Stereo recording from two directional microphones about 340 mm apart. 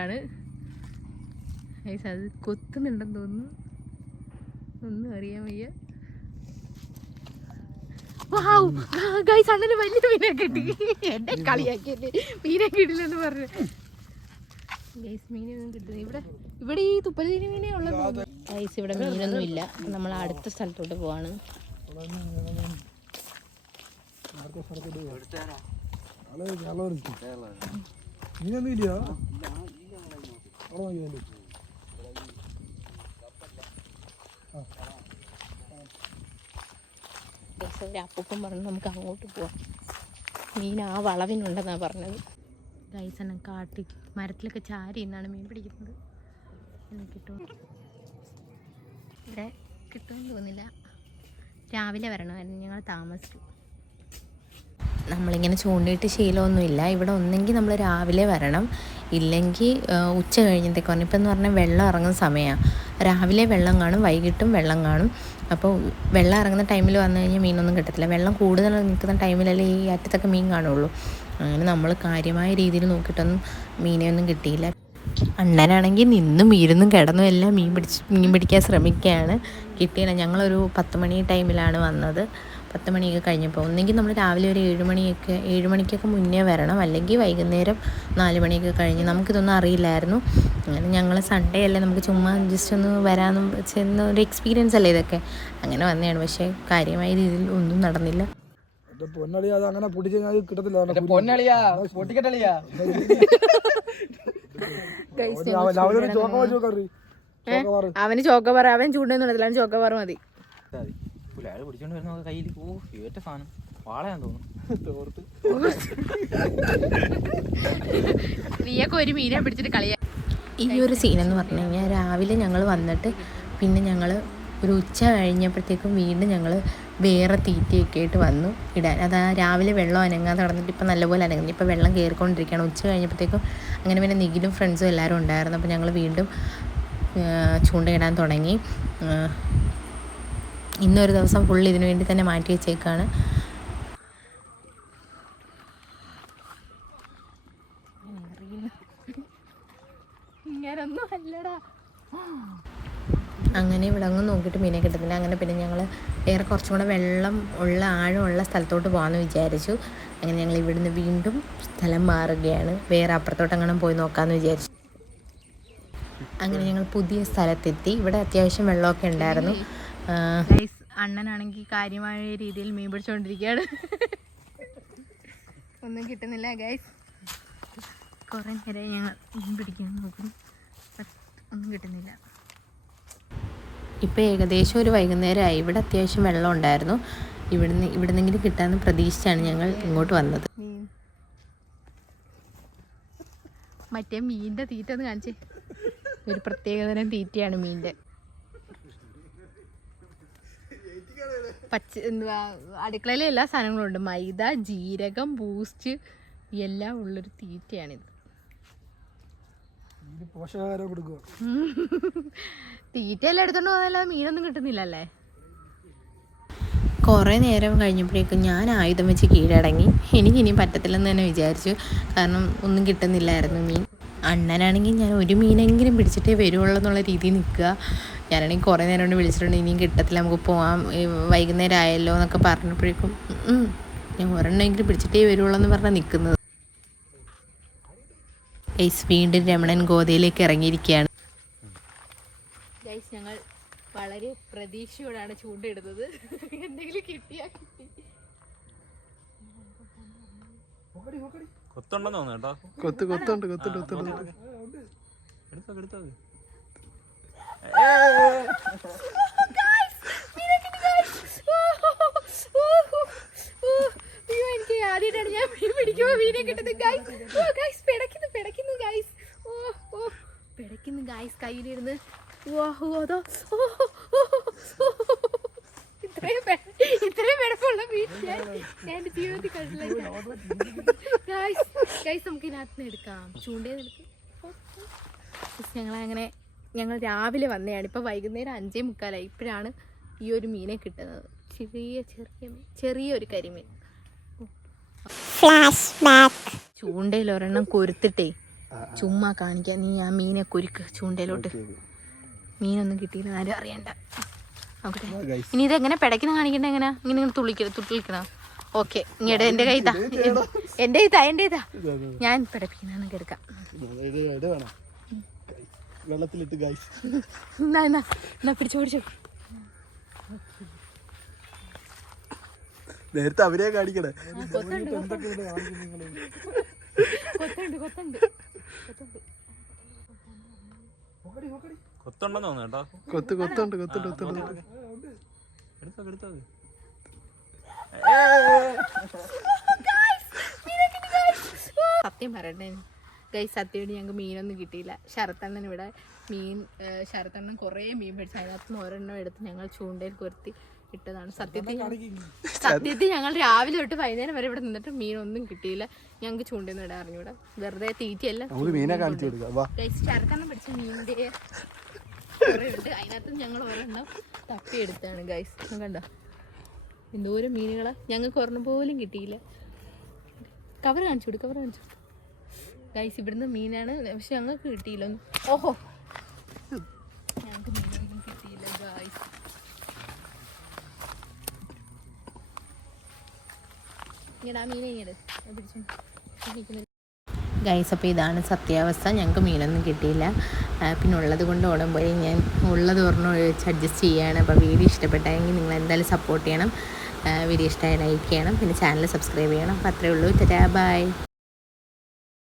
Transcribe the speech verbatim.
ആണ് അത് കൊത്തുന്നുണ്ടെന്ന് തോന്നുന്നു, ഒന്നും അറിയാൻ വയ്യ. അണ്ണന് വലിയ മീനെ കിട്ടി, എന്നെ കളിയാക്കിയല്ലേ മീനെ കിട്ടില്ലെന്ന് പറഞ്ഞു. ഗൈസ് മീനൊന്നും കിട്ടുന്നത് ഇവിടെ ഇവിടെ ഈ തുപ്പലീരി മീനേ ഉള്ളത്. ഗൈസ് ഇവിടെ മീനൊന്നും ഇല്ല, നമ്മൾ അടുത്ത സ്ഥലത്തോട്ട് പോവാണ്. അപ്പൂപ്പൻ പറഞ്ഞു നമുക്ക് അങ്ങോട്ട് പോവാം, മീൻ ആ വളവിനുണ്ടെന്നാണ് പറഞ്ഞത്. ഗൈസെന്നെ കാട്ടി മരത്തിലൊക്കെ ചാരി എന്നാണ് മീൻ പിടിക്കുന്നത്. കിട്ടും ഇവിടെ കിട്ടുമെന്ന് തോന്നുന്നില്ല, രാവിലെ വരണമായിരുന്നു, ഞങ്ങൾ താമസിച്ചു. നമ്മളിങ്ങനെ ചൂണ്ടിയിട്ട് ശീലമൊന്നുമില്ല. ഇവിടെ ഒന്നെങ്കിൽ നമ്മൾ രാവിലെ വരണം, ഇല്ലെങ്കിൽ ഉച്ച കഴിഞ്ഞത്തേക്ക് പറഞ്ഞു. ഇപ്പം എന്ന് പറഞ്ഞാൽ വെള്ളം ഇറങ്ങുന്ന സമയമാണ്, രാവിലെ വെള്ളം കാണും, വൈകിട്ടും വെള്ളം കാണും. അപ്പോൾ വെള്ളം ഇറങ്ങുന്ന ടൈമിൽ വന്നു കഴിഞ്ഞാൽ മീനൊന്നും കിട്ടത്തില്ല, വെള്ളം കൂടുതൽ നിൽക്കുന്ന ടൈമിലല്ലേ ഈ അറ്റത്തൊക്കെ മീൻ കാണുള്ളൂ. അങ്ങനെ നമ്മൾ കാര്യമായ രീതിയിൽ നോക്കിയിട്ടൊന്നും മീനെയൊന്നും കിട്ടിയില്ല. അണ്ണനാണെങ്കിൽ നിന്നും ഇരുന്നും കിടന്നും എല്ലാം മീൻ പിടിച്ച് മീൻ പിടിക്കാൻ ശ്രമിക്കുകയാണ്, കിട്ടിയില്ല. ഞങ്ങളൊരു പത്ത് മണി ടൈമിലാണ് വന്നത്, പത്ത് മണിയൊക്കെ കഴിഞ്ഞപ്പോൾ. ഒന്നെങ്കിൽ നമ്മൾ രാവിലെ ഒരു ഏഴ് മണിയൊക്കെ ഏഴ് മണിക്കൊക്കെ മുന്നേ വരണം, അല്ലെങ്കിൽ വൈകുന്നേരം നാല് മണിയൊക്കെ കഴിഞ്ഞ്. നമുക്കിതൊന്നും അറിയില്ലായിരുന്നു. അങ്ങനെ ഞങ്ങൾ സൺഡേ അല്ലേ, നമുക്ക് ചുമ്മാ ജസ്റ്റ് ഒന്ന് വരാമെന്നും ചെന്ന ഒരു എക്സ്പീരിയൻസ് അല്ലേ ഇതൊക്കെ, അങ്ങനെ വന്നതാണ്. പക്ഷേ കാര്യമായ രീതിയിൽ ഒന്നും നടന്നില്ല. അവന് ചോക്കോബാർ, അവൻ ചൂണ്ടൊന്നും ഇടത്തില്ല, അവൻ ചോക്കോബാർ മതി. പുലാഴ് പിടിച്ചോണ്ട് വരുന്ന കയ്യിൽ ഓ ഏറ്റ സാധനം വാളയാന്ന് തോന്നുന്നു. നീയൊക്കെ ഒരു മീനെ പിടിച്ചിട്ട് കളിയാ. ഈ ഒരു സീനെന്ന് പറഞ്ഞു കഴിഞ്ഞാൽ രാവിലെ ഞങ്ങൾ വന്നിട്ട് പിന്നെ ഞങ്ങൾ ഒരു ഉച്ച കഴിഞ്ഞപ്പോഴത്തേക്കും വീണ്ടും ഞങ്ങൾ വേറെ തീറ്റയൊക്കെ ആയിട്ട് വന്നു ഇടാൻ. അതാ രാവിലെ വെള്ളം അനങ്ങാതെ നടന്നിട്ട് ഇപ്പം നല്ലപോലെ അനങ്ങുന്നു, ഇപ്പോൾ വെള്ളം കയറിക്കൊണ്ടിരിക്കുകയാണ്. ഉച്ച കഴിഞ്ഞപ്പോഴത്തേക്കും അങ്ങനെ പിന്നെ നിഖിലും ഫ്രണ്ട്സും എല്ലാവരും ഉണ്ടായിരുന്നു. അപ്പോൾ ഞങ്ങൾ വീണ്ടും ചൂണ്ടയിടാൻ തുടങ്ങി. ഇന്നൊരു ദിവസം ഫുൾ ഇതിനു വേണ്ടി തന്നെ മാറ്റി വെച്ചേക്കാണ്. അങ്ങനെ ഇവിടെ അങ്ങ് നോക്കിയിട്ട് മീനെ കിട്ടുന്നില്ല. അങ്ങനെ പിന്നെ ഞങ്ങൾ വേറെ കുറച്ചും കൂടെ വെള്ളം ഉള്ള ആഴമുള്ള സ്ഥലത്തോട്ട് പോകാമെന്ന് വിചാരിച്ചു. അങ്ങനെ ഞങ്ങൾ ഇവിടുന്ന് വീണ്ടും സ്ഥലം മാറുകയാണ്, വേറെ അപ്പുറത്തോട്ട് അങ്ങനെ പോയി നോക്കാമെന്ന് വിചാരിച്ചു. അങ്ങനെ ഞങ്ങൾ പുതിയ സ്ഥലത്തെത്തി. ഇവിടെ അത്യാവശ്യം വെള്ളമൊക്കെ ഉണ്ടായിരുന്നു. അണ്ണനാണെങ്കിൽ കാര്യമായ രീതിയിൽ മീൻ പിടിച്ചോണ്ടിരിക്കുകയാണ്, ഒന്നും കിട്ടുന്നില്ല ഗൈസ്. കുറേ നേരം ഞങ്ങൾ മീൻ പിടിക്കാൻ നോക്കുന്നു, ഒന്നും കിട്ടുന്നില്ല. ഇപ്പോൾ ഏകദേശം ഒരു വൈകുന്നേരമായി. ഇവിടെ അത്യാവശ്യം വെള്ളം ഉണ്ടായിരുന്നു. ഇവിടുന്ന് ഇവിടുന്നെങ്കിലും കിട്ടാമെന്ന് പ്രതീക്ഷിച്ചാണ് ഞങ്ങൾ ഇങ്ങോട്ട് വന്നത്. മറ്റേ മീനിൻ്റെ തീറ്റ ഒന്ന് കാണിച്ചേ, ഒരു പ്രത്യേകതരം തീറ്റയാണ് മീനിൻ്റെ. പച്ച എന്തുവാ അടുക്കളയിലെ എല്ലാ സാധനങ്ങളും ഉണ്ട്, മൈദ, ജീരകം, ബൂസ്റ്റ് എല്ലാം ഉള്ളൊരു തീറ്റയാണിത്. തീറ്റയെല്ലാം എടുത്തോണ്ട് പോകാനല്ലാതെ മീനൊന്നും കിട്ടുന്നില്ലല്ലേ. കുറേ നേരം കഴിഞ്ഞപ്പോഴേക്കും ഞാൻ ആയുധം വെച്ച് കീഴടങ്ങി. എനിക്കിനിയും പറ്റത്തില്ലെന്ന് തന്നെ വിചാരിച്ചു, കാരണം ഒന്നും കിട്ടുന്നില്ലായിരുന്നു മീൻ. അണ്ണനാണെങ്കിൽ ഞാൻ ഒരു മീനെങ്കിലും പിടിച്ചിട്ടേ വരുവുള്ളൂ എന്നുള്ള രീതിയിൽ നിൽക്കുക. ഞാനാണെങ്കിൽ കുറേ നേരം കൊണ്ട് വിളിച്ചിട്ടുണ്ട്, ഇനിയും കിട്ടത്തില്ല, നമുക്ക് പോകാം, വൈകുന്നേരം ആയല്ലോ എന്നൊക്കെ പറഞ്ഞപ്പോഴേക്കും ഞാൻ ഒരെണ്ണമെങ്കിലും പിടിച്ചിട്ടേ വരുവുള്ളൂ എന്ന് പറഞ്ഞാൽ നിൽക്കുന്നത്. ഗൈസ് വീണ്ടും രമണൻ ഗോതയിലേക്ക് ഇറങ്ങിയിരിക്കുകയാണ്. ഗൈസ് ഞങ്ങൾ വളരെ പ്രതീക്ഷയോടാണ് ചൂണ്ടയിടുന്നത്. എന്തെങ്കിലും കിട്ടിയാ കിട്ടി. കൊത്തുണ്ടെന്ന് തോന്നുന്നു കേട്ടോ. കൊത്ത് കൊത്തുണ്ട് കൊത്തുണ്ട് കൊത്തുണ്ട്. എടുത്തോ എടുത്തോ. എനിക്ക് ആദ്യമായിട്ടാണ് ഞാൻ മീൻ പിടിക്കുമ്പോ മീനെ കിട്ടുന്നത്. Guys guys പിടയ്ക്കുന്നു പിടയ്ക്കുന്നു guys. ഓ ഓ പിടയ്ക്കുന്നു ഗൈസ് കയ്യിലിരുന്ന്. അതോ ഇത്രയും ഇത്രയും പിടപ്പുള്ള മീൻ ഞാൻ എന്റെ ജീവിതത്തിൽ കണ്ടില്ല. ഗൈസ് ഗൈസ് നമുക്ക് ഇതിനകത്ത് നിന്ന് എടുക്കാം. ചൂണ്ടയിൽ ഞങ്ങളങ്ങനെ ഞങ്ങൾ രാവിലെ വന്നതാണ്. ഇപ്പം വൈകുന്നേരം അഞ്ചേ മുക്കാലായി. ഇപ്പോഴാണ് ഈ ഒരു മീനെ കിട്ടുന്നത്. ചെറിയ ചെറിയ മീൻ, ചെറിയൊരു കരിമീൻ. ചൂണ്ടയിൽ ഒരെണ്ണം കൊരുത്തിട്ടേ ചുമ്മാ കാണിക്കാം. നീ ആ മീനെ കൊരുക്ക് ചൂണ്ടയിലോട്ട്. മീനൊന്നും കിട്ടിയില്ല, ആരും അറിയണ്ട. നോക്കട്ടെ ഇനി ഇതെങ്ങനെ പിടയ്ക്കുന്ന കാണിക്കണ്ട. എങ്ങനെ ഇങ്ങനെ ഇങ്ങനെ തുള്ളിക്കണം തുള്ളിക്കണം. ഓക്കെ ഇങ്ങടെ എൻ്റെ കൈതാ എൻ്റെ ഇതാ എൻ്റെ ഇതാ ഞാൻ പിടപ്പിക്കുന്ന എടുക്കാം. വെള്ളത്തിലിട്ട് പിടിച്ചോ പിടിച്ചോ. നേരത്തെ അവരെ കാണിക്കണേ. കൊത്തുണ്ട് കൊത്തുണ്ട് കൊത്തുണ്ടെന്ന് തോന്നുന്നു കേട്ടോ. കൊത്ത് കൊത്തുണ്ട് കൊത്തുണ്ട് കൊത്തുണ്ട്. എടുത്തോ എടുത്തോ. സത്യം പറയണ്ടേ ഗൈസ്, സത്യമായിട്ട് ഞങ്ങൾക്ക് മീനൊന്നും കിട്ടിയില്ല. ശരത്തണ്ണൻ ഇവിടെ മീൻ ശരത്തണ്ണൻ കുറേ മീൻ പിടിച്ചു. അതിനകത്ത് ഒരെണ്ണം എടുത്ത് ഞങ്ങൾ ചൂണ്ടയിൽ കൊരുത്തി ഇട്ടതാണ്. സത്യത്തിൽ സത്യത്തിൽ ഞങ്ങൾ രാവിലെ തൊട്ട് വൈകുന്നേരം വരെ ഇവിടെ നിന്നിട്ട് മീനൊന്നും കിട്ടിയില്ല. ഞങ്ങൾക്ക് ചൂണ്ടയൊന്നും ഇടാൻ അറിഞ്ഞൂടെ, വെറുതെ തീറ്റയല്ല. ഗൈസ് ശരത്തണ്ണൻ പിടിച്ച മീനിന്റെ കുറേ ഉണ്ട്. അതിനകത്ത് ഞങ്ങൾ ഒരെണ്ണം തപ്പിയെടുത്താണ് ഗൈസ്. കണ്ടോ എന്തോരം മീനുകളാ. ഞങ്ങൾക്ക് ഒരെണ്ണം പോലും കിട്ടിയില്ല. കവർ കാണിച്ചു കൊടുക്കും, കവർ കാണിച്ചു കൊടുക്കും ഗൈസ്. ഇവിടുന്ന് മീനാണ്, പക്ഷെ ഞങ്ങൾക്ക് കിട്ടിയില്ല. ഓഹോ ഞങ്ങൾക്ക് മീനൊന്നും കിട്ടിയില്ല ഗൈസ്. ഇങ്ങടാ മീനെ ഇങ്ങട് പിടിച്ചു ഗൈസ്. അപ്പോൾ ഇതാണ് സത്യാവസ്ഥ. ഞങ്ങൾക്ക് മീനൊന്നും കിട്ടിയില്ല. പിന്നെ ഉള്ളത് കൊണ്ട് ഓണം പോയി ഞാൻ ഉള്ളത് ഒരെണ്ണം വെച്ച് അഡ്ജസ്റ്റ് ചെയ്യുകയാണ്. അപ്പോൾ വീഡിയോ ഇഷ്ടപ്പെട്ടായെങ്കിൽ നിങ്ങൾ എന്തായാലും സപ്പോർട്ട് ചെയ്യണം. വീഡിയോ ഇഷ്ടമായി ലൈക്ക് ചെയ്യണം, പിന്നെ ചാനൽ സബ്സ്ക്രൈബ് ചെയ്യണം. അപ്പോൾ അത്രയേ ഉള്ളൂ. Tata bye.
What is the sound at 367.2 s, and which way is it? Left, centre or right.
A woman's voice, centre.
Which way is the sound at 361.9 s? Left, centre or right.
Centre.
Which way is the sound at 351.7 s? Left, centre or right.
Centre.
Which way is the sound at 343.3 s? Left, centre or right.
Centre.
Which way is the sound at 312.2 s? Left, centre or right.
Centre.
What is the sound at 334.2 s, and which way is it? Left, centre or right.
A man's voice, centre.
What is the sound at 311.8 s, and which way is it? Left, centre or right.
Speech, right.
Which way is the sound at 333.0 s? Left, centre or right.
Centre.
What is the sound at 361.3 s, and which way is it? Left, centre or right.
Speech, centre.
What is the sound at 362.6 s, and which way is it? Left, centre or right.
A woman's voice, left.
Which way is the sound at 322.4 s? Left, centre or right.
Centre.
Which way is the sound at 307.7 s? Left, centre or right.
Centre.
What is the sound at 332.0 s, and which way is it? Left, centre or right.
A man's voice, centre.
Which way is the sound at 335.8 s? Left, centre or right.
Centre.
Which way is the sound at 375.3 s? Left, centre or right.
Centre.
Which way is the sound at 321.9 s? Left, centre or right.
Centre.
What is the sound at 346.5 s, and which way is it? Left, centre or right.
Speech, right.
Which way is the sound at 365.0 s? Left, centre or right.
Centre.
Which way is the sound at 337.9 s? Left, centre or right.
Centre.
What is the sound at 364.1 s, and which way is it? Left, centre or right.
Speech, centre.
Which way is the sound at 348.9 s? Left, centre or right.
Centre.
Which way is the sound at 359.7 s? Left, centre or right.
Left.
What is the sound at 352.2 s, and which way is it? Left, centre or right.
A woman's voice, centre.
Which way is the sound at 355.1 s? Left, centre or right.
Centre.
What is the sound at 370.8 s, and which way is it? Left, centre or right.
A woman's voice, centre.